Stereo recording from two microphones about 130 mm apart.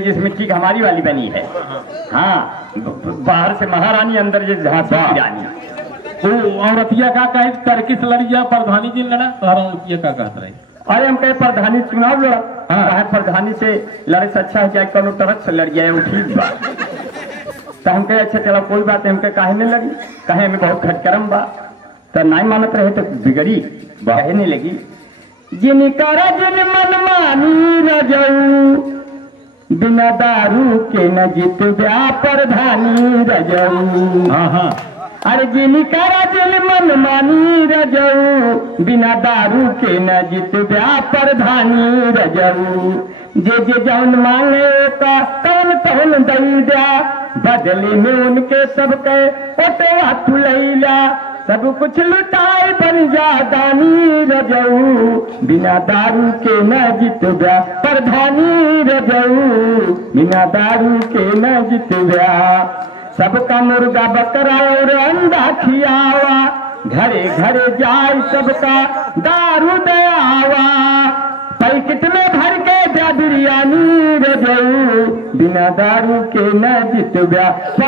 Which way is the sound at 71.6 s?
35° right (ahead or behind).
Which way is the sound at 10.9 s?
35° right (ahead or behind).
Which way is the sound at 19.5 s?
35° right (ahead or behind).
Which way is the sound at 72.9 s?
35° right (ahead or behind).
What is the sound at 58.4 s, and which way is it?
Music, 35° right (ahead or behind).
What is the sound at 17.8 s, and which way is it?
A man's voice, 40° right (ahead or behind).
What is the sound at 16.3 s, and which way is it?
Speech, 20° right (ahead or behind).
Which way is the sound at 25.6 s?
35° right (ahead or behind).